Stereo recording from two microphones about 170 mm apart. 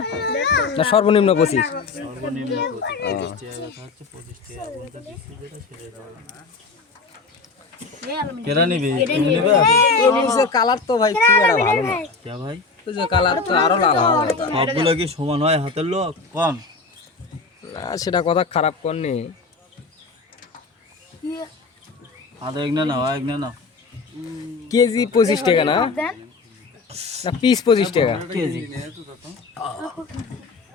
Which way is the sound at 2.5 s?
85° left.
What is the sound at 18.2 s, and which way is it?
A man's voice, 35° left (ahead or behind).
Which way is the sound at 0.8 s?
30° left (ahead or behind).